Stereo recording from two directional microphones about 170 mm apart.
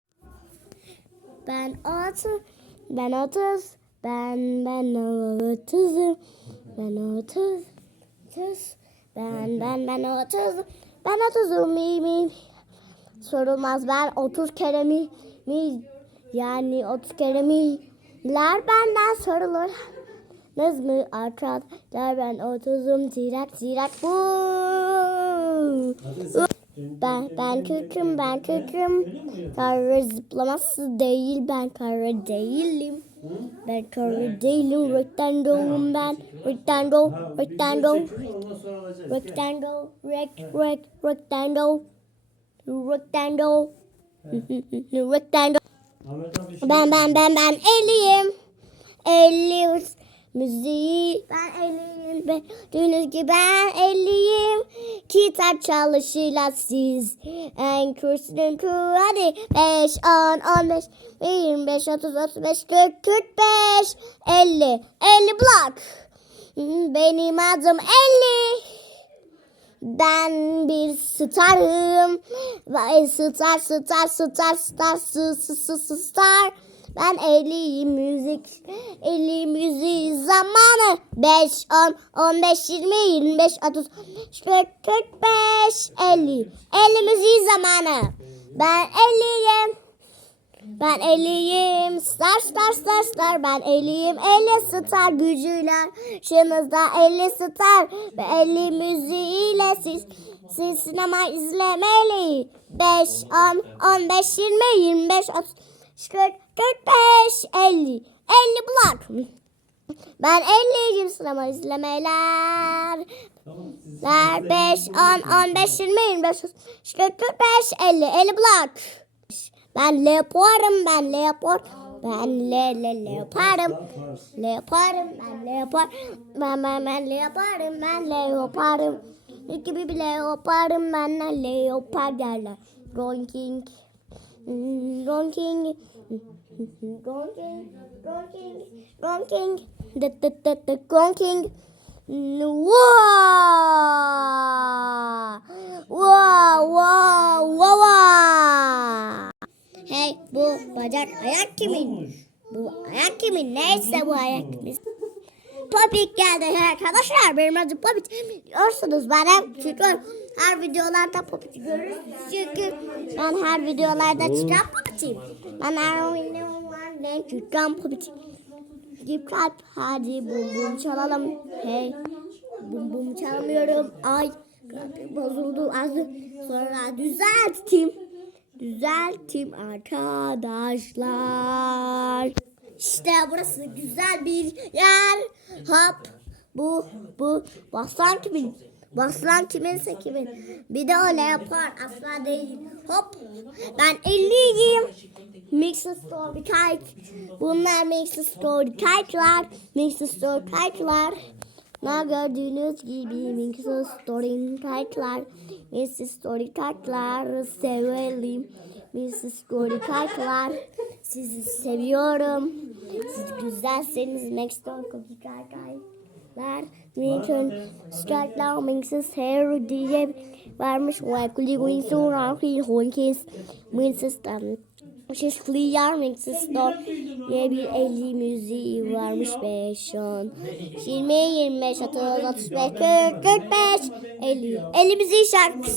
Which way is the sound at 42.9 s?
40° right (ahead or behind).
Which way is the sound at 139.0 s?
35° right (ahead or behind).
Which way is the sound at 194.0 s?
45° right (ahead or behind).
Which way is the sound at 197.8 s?
65° right (ahead or behind).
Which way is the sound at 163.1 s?
30° right (ahead or behind).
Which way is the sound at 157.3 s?
60° right (ahead or behind).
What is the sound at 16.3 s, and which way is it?
A child's voice, 35° right (ahead or behind).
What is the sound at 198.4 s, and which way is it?
Speech, 40° right (ahead or behind).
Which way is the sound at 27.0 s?
25° right (ahead or behind).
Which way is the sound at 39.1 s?
30° right (ahead or behind).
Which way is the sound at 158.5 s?
35° right (ahead or behind).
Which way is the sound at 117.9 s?
30° right (ahead or behind).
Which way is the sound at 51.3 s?
80° right.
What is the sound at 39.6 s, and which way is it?
Child singing, 50° right (ahead or behind).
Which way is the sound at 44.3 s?
25° right (ahead or behind).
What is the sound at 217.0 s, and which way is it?
Speech, 35° right (ahead or behind).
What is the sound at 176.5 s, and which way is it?
Child singing, 90° right.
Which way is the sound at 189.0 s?
90° right.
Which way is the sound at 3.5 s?
Centre (ahead or behind).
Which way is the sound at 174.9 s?
45° right (ahead or behind).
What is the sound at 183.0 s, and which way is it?
A child's voice, 70° right (ahead or behind).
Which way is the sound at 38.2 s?
20° right (ahead or behind).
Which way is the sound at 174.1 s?
65° right (ahead or behind).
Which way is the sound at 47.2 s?
30° right (ahead or behind).